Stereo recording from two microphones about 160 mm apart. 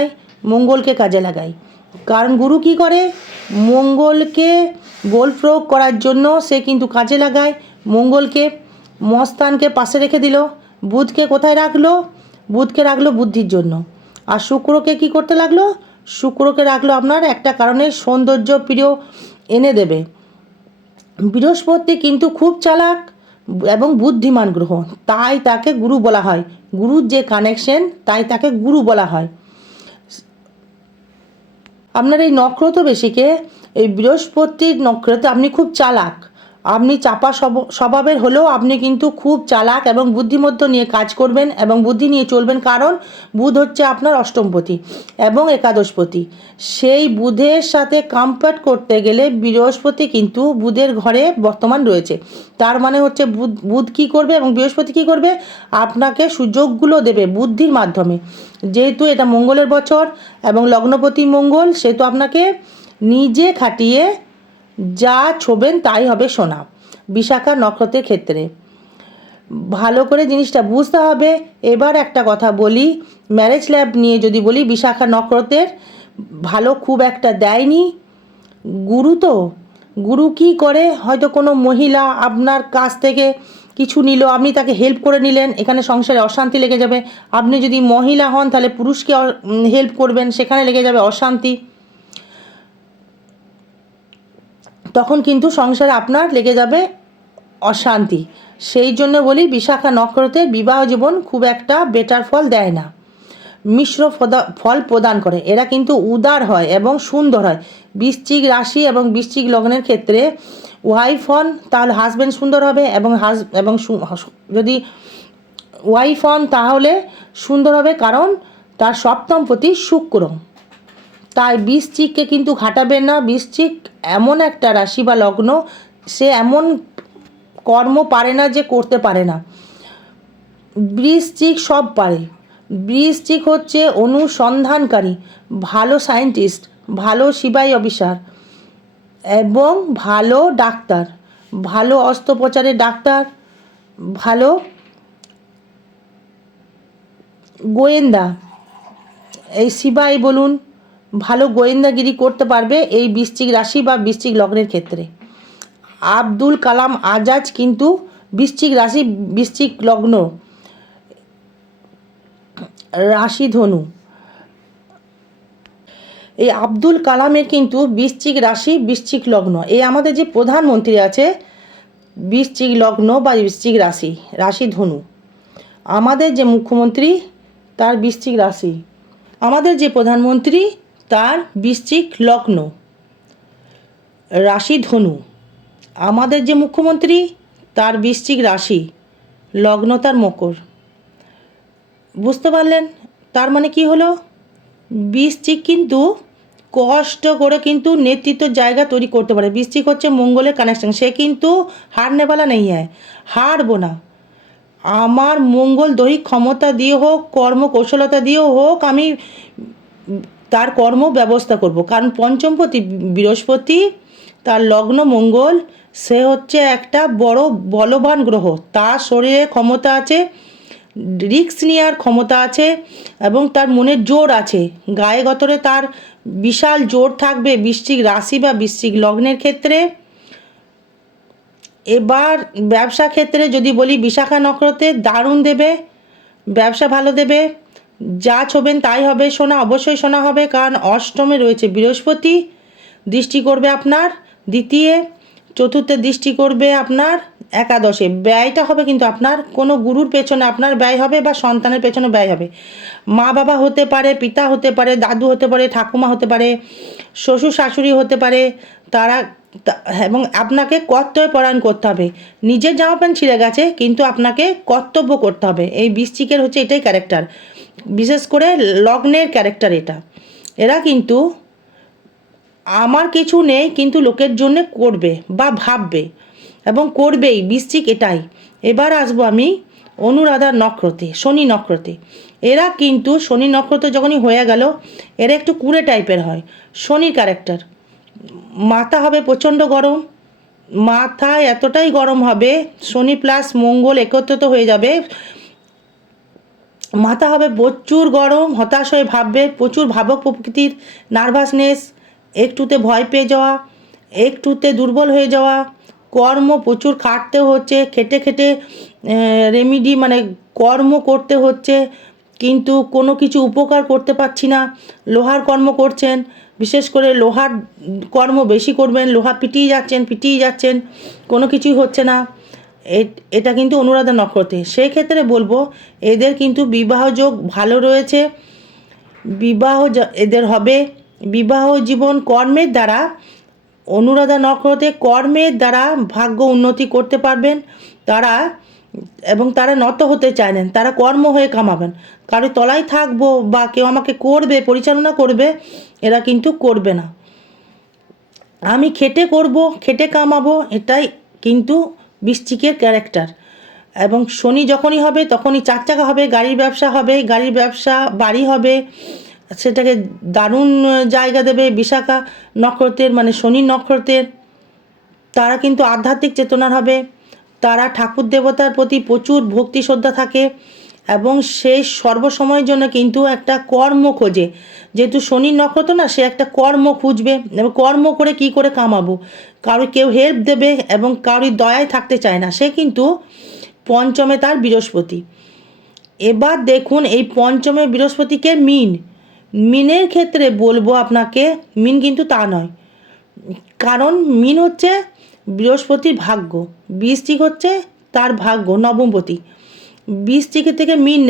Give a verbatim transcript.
মঙ্গলকে কাজে লাগায়। কারণ গুরু কি করে, মঙ্গলকে বল প্রয়োগ করার জন্য সে কিন্তু কাজে লাগায়। মঙ্গলকে মস্তানকে পাশে রেখে দিল, বুধকে কোথায় রাখলো, বুধকে রাখলো বুদ্ধির জন্য। আর শুক্রকে কি করতে লাগলো, শুক্রকে রাখলো আপনার একটা কারণে সৌন্দর্য প্রিয় এনে দেবে। বৃহস্পতি কিন্তু খুব চালাক এবং বুদ্ধিমান গ্রহ, তাই তাকে গুরু বলা হয়। গুরুর যে কানেকশন, তাই তাকে গুরু বলা হয়। আপনার এই নক্ষত্র বেশিকে, এই বৃহস্পতির নক্ষত্রে আপনি খুব চালাক, আপনি চাপা স্বভাবের হলেও আপনি কিন্তু খুব চালাক এবং বুদ্ধিমত্তা নিয়ে কাজ করবেন এবং বুদ্ধি নিয়ে চলবেন। কারণ বুধ হচ্ছে আপনার অষ্টমপতি এবং একাদশপতি। সেই বুধের সাথে কম্পেয়ার করতে গেলে বৃহস্পতি কিন্তু বুধের ঘরে বর্তমান রয়েছে। তার মানে হচ্ছে বুধ বুধ কী করবে এবং বৃহস্পতি কী করবে, আপনাকে সুযোগগুলো দেবে বুদ্ধির মাধ্যমে। যেহেতু এটা মঙ্গলের বছর এবং লগ্নপতি মঙ্গল, সেহেতু আপনাকে নিজে খাটিয়ে যা ছোবেন তাই হবে সোনা। বিশাখা নক্ষত্রের ক্ষেত্রে ভালো করে জিনিসটা বুঝতে হবে। এবার একটা কথা বলি, ম্যারেজ ল্যাব নিয়ে যদি বলি, বিশাখা নক্ষত্রের ভালো খুব একটা দেয়নি। গুরু তো গুরু কি করে, হয়তো কোনো মহিলা আপনার কাছ থেকে কিছু নিল, আপনি তাকে হেল্প করে নিলেন, এখানে সংসারে অশান্তি লেগে যাবে। আপনি যদি মহিলা হন তাহলে পুরুষকে হেল্প করবেন, সেখানে লেগে যাবে অশান্তি। তখন কিন্তু সংসারে আপনার লেগে যাবে অশান্তি। সেই জন্য বলি বিশাখা নক্ষত্রের বিবাহ জীবন খুব একটা বেটার ফল দেয় না, মিশ্র ফল প্রদান করে। এরা কিন্তু উদার হয় এবং সুন্দর হয়। বৃশ্চিক রাশি এবং বৃশ্চিক লগ্নের ক্ষেত্রে ওয়াইফ হন তাহলে হাজব্যান্ড সুন্দর হবে এবং হাজ এবং যদি ওয়াইফ হন তাহলে সুন্দর হবে, কারণ তার সপ্তমপতি শুক্র। তাই বৃশ্চিককে কিন্তু ঘাটাবেন না। বৃশ্চিক এমন একটা রাশি বা লগ্ন, সে এমন কর্ম পারে না যে করতে পারে না। বৃশ্চিক সব পারে। বৃশ্চিক হচ্ছে অনুসন্ধানকারী, ভালো সায়েন্টিস্ট, ভালো সিপাহি অফিসার এবং ভালো ডাক্তার, ভালো অস্ত্রোপচারের ডাক্তার, ভালো গোয়েন্দা, এই সিপাহি বলুন, ভালো গোয়েন্দাগিরি করতে পারবে এই বৃশ্চিক রাশি বা বৃশ্চিক লগ্নের ক্ষেত্রে। আব্দুল কালাম আজাদ কিন্তু বৃশ্চিক রাশি বৃশ্চিক লগ্ন, রাশি ধনু। এই আব্দুল কালামের কিন্তু বৃশ্চিক রাশি বৃশ্চিক লগ্ন। এই আমাদের যে প্রধানমন্ত্রী আছে বৃশ্চিক লগ্ন বা বৃশ্চিক রাশি, রাশি ধনু। আমাদের যে মুখ্যমন্ত্রী তার বৃশ্চিক রাশি, আমাদের যে প্রধানমন্ত্রী তার বৃশ্চিক লগ্ন, রাশি ধনু। আমাদের যে মুখ্যমন্ত্রী তার বৃশ্চিক রাশি, লগ্ন তার মকর। বুঝতে পারলেন? তার মানে কি হলো, বৃশ্চিক কিন্তু কষ্ট করে কিন্তু নেতৃত্বের জায়গা তৈরি করতে পারে। বৃশ্চিক হচ্ছে মঙ্গলের কানেকশন, সে কিন্তু হারনেওয়ালা নেই হ্যাঁ, হারবো না, আমার মঙ্গল দৈহিক ক্ষমতা দিয়ে হোক, কর্মকৌশলতা দিয়েও হোক, আমি তার কর্ম ব্যবস্থা করব। কারণ পঞ্চমপতি বৃহস্পতি, তার লগ্ন মঙ্গল, সে হচ্ছে একটা বড় বলবান গ্রহ। তার শরীরে ক্ষমতা আছে, রিস্ক নেওয়ার ক্ষমতা আছে এবং তার মনে জোর আছে। গায়ে গতরে তার বিশাল জোর থাকবে বৃশ্চিক রাশি বা বৃশ্চিক লগ্নের ক্ষেত্রে। এবার ব্যবসা ক্ষেত্রে যদি বলি, বিশাখা নক্ষত্রে দারুণ দেবে, ব্যবসা ভালো দেবে, যা ছোবেন তাই হবে। সোনা অবশ্যই সোনা হবে, কারণ অষ্টমে রয়েছে বৃহস্পতি, দৃষ্টি করবে আপনার দ্বিতীয়, চতুর্থে দৃষ্টি করবে আপনার একাদশে। ব্যয়টা হবে কিন্তু আপনার কোনো গুরুর পেছনে আপনার ব্যয় হবে বা সন্তানের পেছনে ব্যয় হবে। মা বাবা হতে পারে, পিতা হতে পারে, দাদু হতে পারে, ঠাকুমা হতে পারে, শ্বশুর শাশুড়ি হতে পারে, তারা এবং আপনাকে কর্তব্য পরায়ণ করতে হবে। নিজের জামা প্যান্ট ছিঁড়ে গেছে কিন্তু আপনাকে কর্তব্য করতে হবে। এই বৃশ্চিকের হচ্ছে এটাই ক্যারেক্টার, বিশেষ করে লগ্নের ক্যারেক্টার এটা। এরা কিন্তু আমার কিছু নেই কিন্তু লোকের জন্য করবে বা ভাববে এবং করবেই, বৃশ্চিক এটাই। এবার আসবো আমি অনুরাধার নক্ষত্রে, শনি নক্ষত্রে। এরা কিন্তু শনি নক্ষত্র যখনই হয়ে গেল, এরা একটু কুঁড়ে টাইপের হয়। শনির ক্যারেক্টার, মাথা হবে প্রচণ্ড গরম, মাথায় এতটাই গরম হবে, শনি প্লাস মঙ্গল একত্রিত হয়ে যাবে, মাথা হবে প্রচুর গরম, হতাশ হয়ে ভাববে, প্রচুর ভাবক প্রকৃতির, নার্ভাসনেস, একটুতে ভয় পেয়ে যাওয়া, একটুতে দুর্বল হয়ে যাওয়া, কর্ম প্রচুর খাটতে হচ্ছে, খেটে খেটে রেমিডি মানে কর্ম করতে হচ্ছে কিন্তু কোনো কিছু উপকার করতে পারছি না। লোহার কর্ম করছেন, বিশেষ করে লোহার কর্ম বেশি করবেন, লোহা পিটিয়ে যাচ্ছেন পিটিয়ে যাচ্ছেন কোনো কিছুই হচ্ছে না। এটা কিন্তু অনুরাধা নক্ষত্রে। সেই ক্ষেত্রে বলবো এদের কিন্তু বিবাহ যোগ ভালো রয়েছে, বিবাহ এদের হবে। বিবাহ জীবন কর্মের দ্বারা, অনুরাধা নক্ষত্রে কর্মের দ্বারা ভাগ্য উন্নতি করতে পারবেন তারা, এবং তারা নত হতে চাইলেন, তারা কর্ম হয়ে কামাবেন। কারো তলায় থাকবো বা কেউ আমাকে করবে, পরিচালনা করবে, এরা কিন্তু করবে না। আমি খেটে করব, খেটে কামাবো, এটাই কিন্তু বৃশ্চিকের ক্যারেক্টার। এবং শনি যখনই হবে তখনই চার চাকা হবে, গাড়ির ব্যবসা হবে, গাড়ির ব্যবসা বাড়ি হবে, সেটাকে দারুণ জায়গা দেবে। বিশাখা নক্ষত্রের মানে শনি নক্ষত্রের তারা কিন্তু আধ্যাত্মিক চেতনার হবে, তারা ঠাকুর দেবতার প্রতি প্রচুর ভক্তি শ্রদ্ধা থাকে এবং সেই সর্বসময়ের জন্য কিন্তু একটা কর্ম খোঁজে। যেহেতু শনি নক্ষত্র না, সে একটা কর্ম খুঁজবে এবং কর্ম করে কি করে কামাবো, কারো কেউ হেল্প দেবে এবং কারোর দয়ায় থাকতে চায় না। সে কিন্তু পঞ্চমে তার বৃহস্পতি। এবার দেখুন এই পঞ্চমে বৃহস্পতিকে মিন, মিনের ক্ষেত্রে বলবো আপনাকে, মিন কিন্তু তা নয়, কারণ মিন হচ্ছে বৃহস্পতির ভাগ্য, বৃশ্চিক হচ্ছে তার ভাগ্য নবমপতি। বৃশ্চিকের থেকে মিন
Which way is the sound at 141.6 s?
25° right (ahead or behind).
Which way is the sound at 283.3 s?
40° right (ahead or behind).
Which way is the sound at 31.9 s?
30° right (ahead or behind).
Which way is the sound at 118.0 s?
25° right (ahead or behind).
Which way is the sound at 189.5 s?
35° right (ahead or behind).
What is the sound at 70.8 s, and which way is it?
Speech, 25° right (ahead or behind).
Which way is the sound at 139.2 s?
25° right (ahead or behind).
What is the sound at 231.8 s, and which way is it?
Speech, 40° right (ahead or behind).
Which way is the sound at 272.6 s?
45° right (ahead or behind).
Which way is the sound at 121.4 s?
30° right (ahead or behind).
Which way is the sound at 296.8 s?
40° right (ahead or behind).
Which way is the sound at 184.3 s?
40° right (ahead or behind).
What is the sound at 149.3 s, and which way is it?
Speech, 25° right (ahead or behind).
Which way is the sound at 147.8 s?
25° right (ahead or behind).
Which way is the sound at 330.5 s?
45° right (ahead or behind).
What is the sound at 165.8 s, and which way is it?
Speech, 30° right (ahead or behind).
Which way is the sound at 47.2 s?
25° right (ahead or behind).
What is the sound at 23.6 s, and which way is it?
Speech, 25° right (ahead or behind).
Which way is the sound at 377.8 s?
40° right (ahead or behind).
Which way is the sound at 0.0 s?
20° right (ahead or behind).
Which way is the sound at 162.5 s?
25° right (ahead or behind).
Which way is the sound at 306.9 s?
45° right (ahead or behind).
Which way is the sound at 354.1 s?
40° right (ahead or behind).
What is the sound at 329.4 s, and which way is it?
Speech, 40° right (ahead or behind).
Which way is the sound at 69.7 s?
25° right (ahead or behind).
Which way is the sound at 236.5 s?
40° right (ahead or behind).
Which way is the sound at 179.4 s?
40° right (ahead or behind).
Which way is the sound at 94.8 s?
20° right (ahead or behind).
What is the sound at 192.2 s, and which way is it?
Speech, 40° right (ahead or behind).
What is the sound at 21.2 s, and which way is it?
Speech, 25° right (ahead or behind).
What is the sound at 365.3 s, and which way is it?
Speech, 45° right (ahead or behind).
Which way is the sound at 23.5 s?
20° right (ahead or behind).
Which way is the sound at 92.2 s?
25° right (ahead or behind).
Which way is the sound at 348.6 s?
45° right (ahead or behind).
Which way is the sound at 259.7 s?
40° right (ahead or behind).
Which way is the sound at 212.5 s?
35° right (ahead or behind).